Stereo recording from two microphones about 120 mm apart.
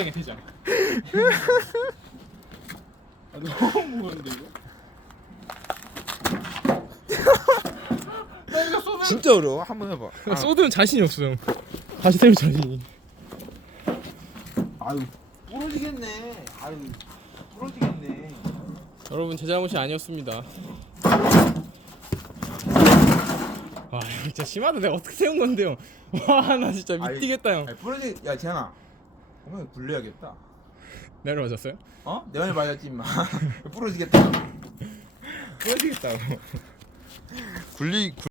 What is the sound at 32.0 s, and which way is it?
A man's voice, 30° right (ahead or behind).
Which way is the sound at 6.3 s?
20° right (ahead or behind).